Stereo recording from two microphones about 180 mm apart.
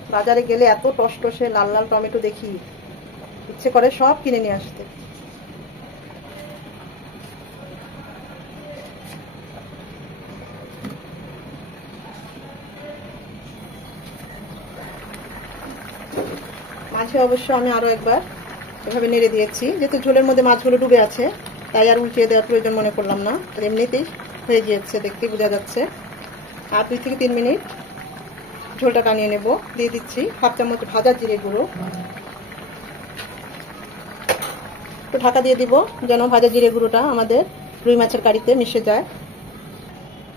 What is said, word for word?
বাজারে গেলে এত টসটসে লাল লাল টমেটো দেখি, ইচ্ছে করে সব কিনে নিয়ে আসতে। মাছে অবশ্য আমি আরো একবার এভাবে নেড়ে দিয়েছি, যেহেতু ঝোলের মধ্যে মাছগুলো ডুবে আছে তাই আর উল্টিয়ে দেওয়ার প্রয়োজন মনে করলাম না, এমনিতেই হয়ে গিয়েছে, দেখতে বোঝা যাচ্ছে। আর দুই থেকে তিন মিনিট ঝোলটা টানিয়ে নেব। দিয়ে দিচ্ছি হাফ চামচ ভাজা জিরে গুঁড়ো, তো ঢাকা দিয়ে দিব যেন ভাজা জিরে গুঁড়োটা আমাদের রুই মাছের কারিতে মিশে যায়।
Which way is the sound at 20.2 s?
40° left (ahead or behind).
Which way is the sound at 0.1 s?
60° left (ahead or behind).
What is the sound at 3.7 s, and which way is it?
Speech, 55° left (ahead or behind).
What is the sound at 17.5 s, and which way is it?
Speech, 30° left (ahead or behind).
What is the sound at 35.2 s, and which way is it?
A woman's voice, 35° left (ahead or behind).